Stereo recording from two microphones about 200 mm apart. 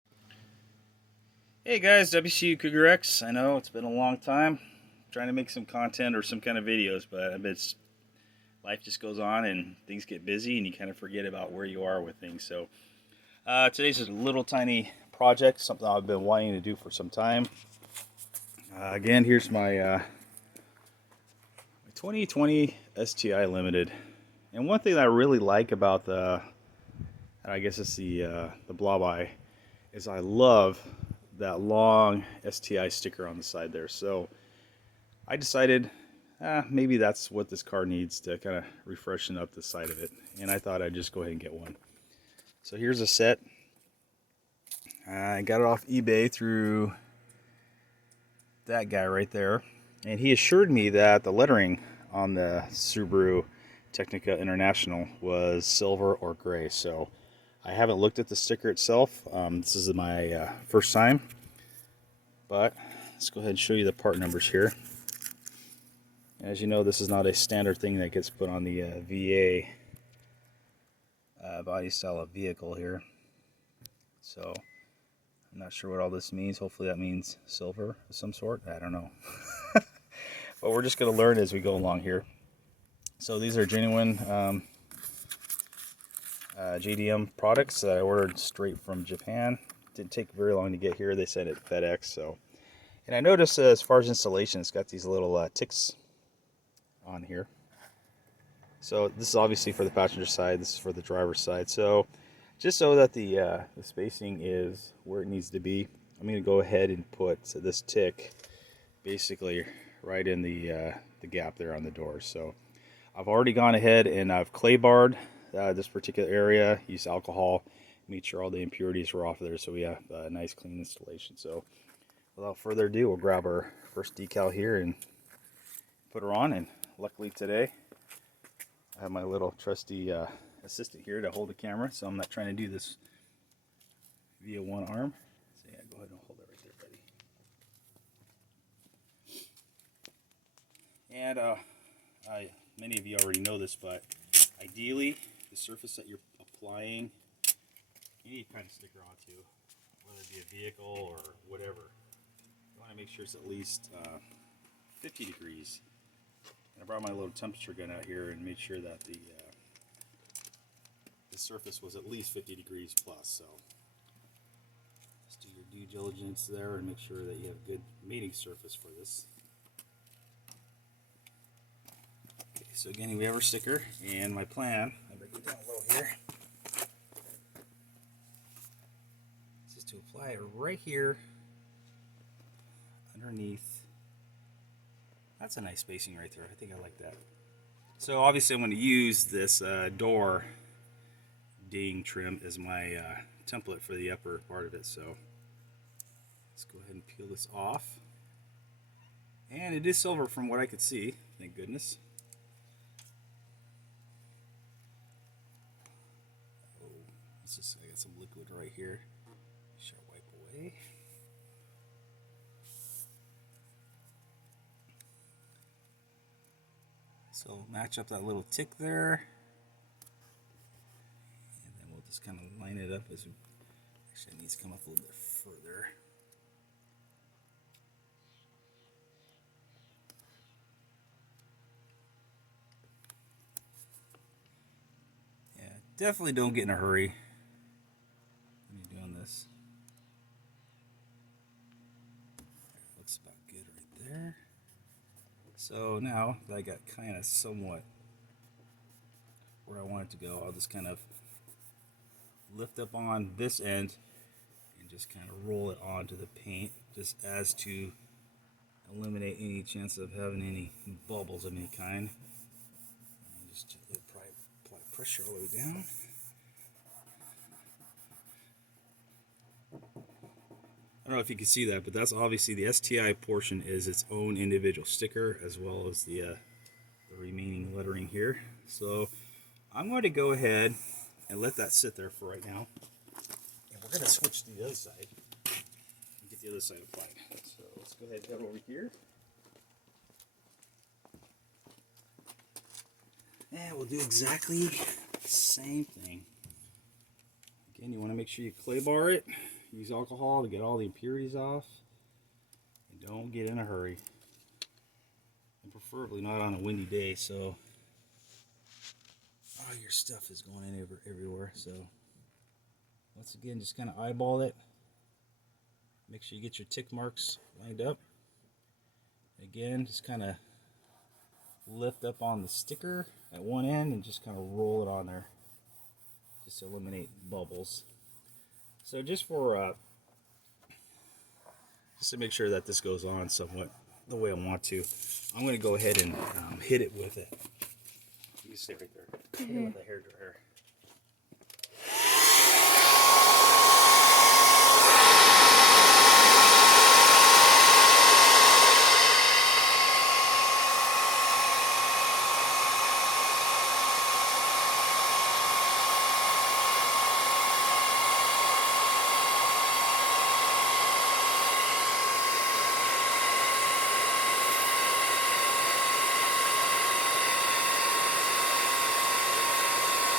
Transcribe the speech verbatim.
Hey guys, W C U Cougar X. I know it's been a long time trying to make some content or some kind of videos, but I bet it's, life just goes on and things get busy and you kind of forget about where you are with things. So uh, today's just a little tiny project, something I've been wanting to do for some time. Uh, again, here's my, uh, my twenty twenty S T I Limited. And one thing that I really like about the, I guess it's the, uh, the blob eye, is I love that long S T I sticker on the side there. So I decided ah, maybe that's what this car needs to kind of refreshen up the side of it, and I thought I'd just go ahead and get one. So here's a set. I got it off eBay through that guy right there, and he assured me that the lettering on the Subaru Technica International was silver or gray. So I haven't looked at the sticker itself. Um, this is my uh, first time, but let's go ahead and show you the part numbers here. As you know, this is not a standard thing that gets put on the uh, V A uh, body style of vehicle here. So I'm not sure what all this means. Hopefully that means silver of some sort. I don't know. But we're just going to learn as we go along here. So these are genuine um, Uh, J D M products that I ordered straight from Japan. Didn't take very long to get here. They sent it FedEx. So, and I noticed uh, as far as installation, it's got these little uh, ticks on here. So this is obviously for the passenger side. This is for the driver's side. So just so that the uh, the spacing is where it needs to be, I'm going to go ahead and put so this tick basically right in the uh, the gap there on the door. So I've already gone ahead and I've clay barred Uh, this particular area, use alcohol, made sure all the impurities were off of there, so we have a nice clean installation. So without further ado, we'll grab our first decal here and put her on. And luckily today I have my little trusty uh, assistant here to hold the camera, so I'm not trying to do this via one arm. So yeah, go ahead and hold it right there, buddy. And uh, I, many of you already know this, but ideally, the surface that you're applying, you need to kind of stick her onto, whether it be a vehicle or whatever. You want to make sure it's at least uh, fifty degrees. And I brought my little temperature gun out here and made sure that the uh, the surface was at least fifty degrees plus. So just do your due diligence there and make sure that you have a good mating surface for this. So again, we have our sticker, and my plan, I'll break it down a little here, is just to apply it right here underneath. That's a nice spacing right there. I think I like that. So obviously I'm going to use this uh, door ding trim as my uh, template for the upper part of it. So let's go ahead and peel this off. And it is silver from what I could see, thank goodness. Oh, let's just, I got some liquid right here. Should I wipe away? So match up that little tick there. And then we'll just kind of line it up as we, actually it needs to come up a little bit further. Yeah, definitely don't get in a hurry when you're doing this. That looks about good right there. So now that I got kind of somewhat where I want it to go, I'll just kind of lift up on this end and just kind of roll it onto the paint, just as to eliminate any chance of having any bubbles of any kind. And just gently apply, apply pressure all the way down. I don't know if you can see that, but that's obviously the S T I portion is its own individual sticker, as well as the, uh, the remaining lettering here. So I'm going to go ahead and let that sit there for right now. And we're going to switch to the other side and get the other side applied. So let's go ahead and head over here. And we'll do exactly the same thing. Again, you want to make sure you clay bar it. Use alcohol to get all the impurities off, and don't get in a hurry, and preferably not on a windy day, so all your stuff is going in every, everywhere. So once again, just kind of eyeball it, make sure you get your tick marks lined up. Again, just kind of lift up on the sticker at one end and just kind of roll it on there, just to eliminate bubbles. So just for, uh, just to make sure that this goes on somewhat the way I want to, I'm going to go ahead and um, hit it with it. You can stay right there. Mm-hmm. Hit it with the hairdryer.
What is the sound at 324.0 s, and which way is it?
Speech, 25° left (ahead or behind).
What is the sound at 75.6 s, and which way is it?
Speech, 15° left (ahead or behind).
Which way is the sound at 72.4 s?
15° left (ahead or behind).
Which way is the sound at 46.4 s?
10° left (ahead or behind).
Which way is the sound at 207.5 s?
65° right (ahead or behind).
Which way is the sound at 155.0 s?
20° right (ahead or behind).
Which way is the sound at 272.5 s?
45° right (ahead or behind).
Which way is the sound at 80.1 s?
20° left (ahead or behind).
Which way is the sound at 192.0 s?
65° right (ahead or behind).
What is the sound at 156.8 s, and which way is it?
Speech, 20° right (ahead or behind).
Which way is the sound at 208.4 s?
35° right (ahead or behind).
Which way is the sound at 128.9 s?
15° left (ahead or behind).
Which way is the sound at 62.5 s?
20° left (ahead or behind).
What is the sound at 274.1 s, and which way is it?
Speech, 45° right (ahead or behind).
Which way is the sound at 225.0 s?
45° right (ahead or behind).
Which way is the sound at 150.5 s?
30° right (ahead or behind).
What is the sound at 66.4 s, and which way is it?
Speech, 15° left (ahead or behind).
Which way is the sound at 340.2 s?
5° right (ahead or behind).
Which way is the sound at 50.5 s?
10° left (ahead or behind).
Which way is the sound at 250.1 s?
55° right (ahead or behind).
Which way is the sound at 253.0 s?
40° right (ahead or behind).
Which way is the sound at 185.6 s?
70° right (ahead or behind).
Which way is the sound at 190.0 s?
60° right (ahead or behind).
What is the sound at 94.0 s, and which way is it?
Speech, centre (ahead or behind).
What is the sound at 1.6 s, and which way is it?
Speech, 5° left (ahead or behind).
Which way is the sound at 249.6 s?
45° right (ahead or behind).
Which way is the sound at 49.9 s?
50° left (ahead or behind).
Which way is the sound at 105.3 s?
10° left (ahead or behind).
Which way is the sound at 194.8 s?
65° right (ahead or behind).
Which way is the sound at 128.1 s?
10° right (ahead or behind).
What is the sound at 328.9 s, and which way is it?
Speech, 30° left (ahead or behind).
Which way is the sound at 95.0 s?
15° left (ahead or behind).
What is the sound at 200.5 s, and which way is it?
Speech, 75° right (ahead or behind).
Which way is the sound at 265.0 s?
45° right (ahead or behind).